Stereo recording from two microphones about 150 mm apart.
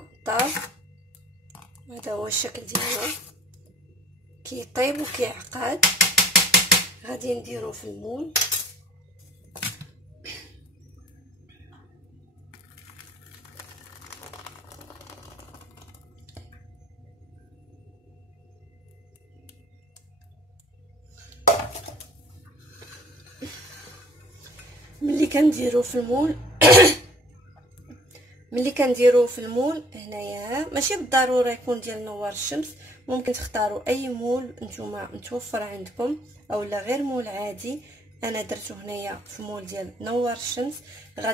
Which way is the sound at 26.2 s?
15° right (ahead or behind).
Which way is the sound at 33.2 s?
15° right (ahead or behind).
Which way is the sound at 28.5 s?
15° right (ahead or behind).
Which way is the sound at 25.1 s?
15° right (ahead or behind).